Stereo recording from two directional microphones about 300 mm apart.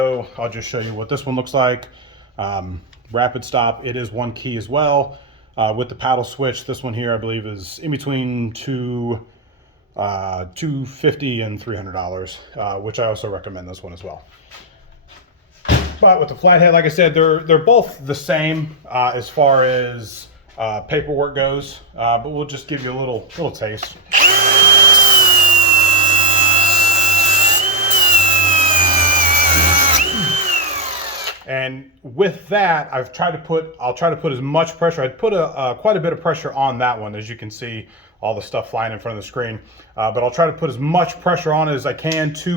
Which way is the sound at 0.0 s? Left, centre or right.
Centre.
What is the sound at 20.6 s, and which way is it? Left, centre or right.
Speech, centre.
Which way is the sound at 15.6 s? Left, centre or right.
Left.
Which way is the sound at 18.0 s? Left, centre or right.
Centre.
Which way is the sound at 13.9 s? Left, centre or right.
Centre.